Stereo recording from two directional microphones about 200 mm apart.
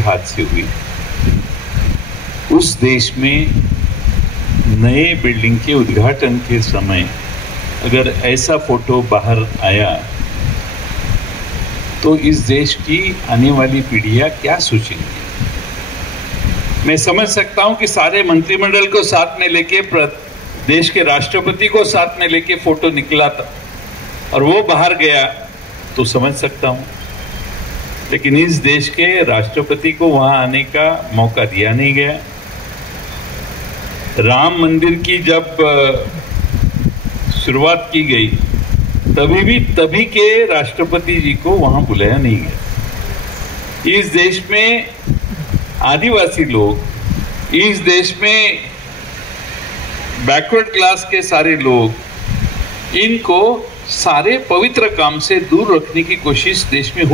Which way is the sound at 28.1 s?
35° left (ahead or behind).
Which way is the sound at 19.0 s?
35° left (ahead or behind).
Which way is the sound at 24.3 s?
35° left (ahead or behind).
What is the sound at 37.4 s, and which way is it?
A man's voice, 35° left (ahead or behind).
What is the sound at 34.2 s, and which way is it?
A man's voice, 35° left (ahead or behind).